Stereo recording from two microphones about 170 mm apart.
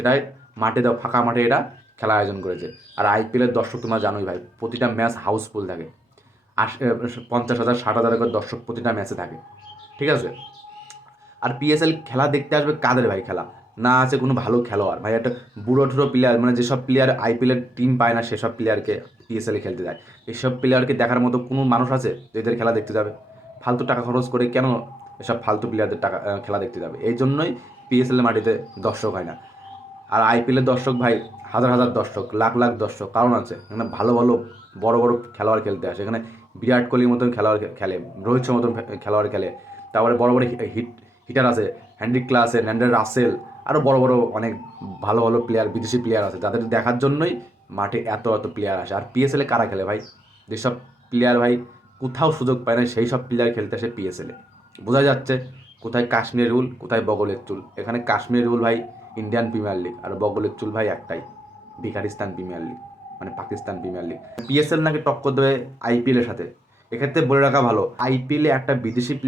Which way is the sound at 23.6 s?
15° right (ahead or behind).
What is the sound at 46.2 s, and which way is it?
Speech, 15° right (ahead or behind).